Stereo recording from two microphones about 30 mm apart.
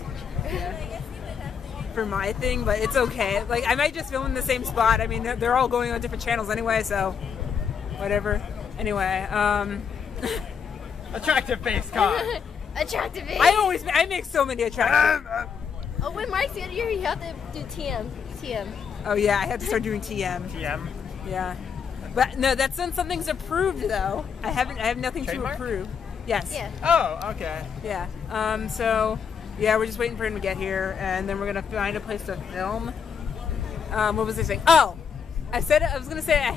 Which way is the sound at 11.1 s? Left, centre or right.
Right.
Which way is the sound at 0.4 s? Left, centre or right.
Centre.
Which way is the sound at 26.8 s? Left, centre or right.
Right.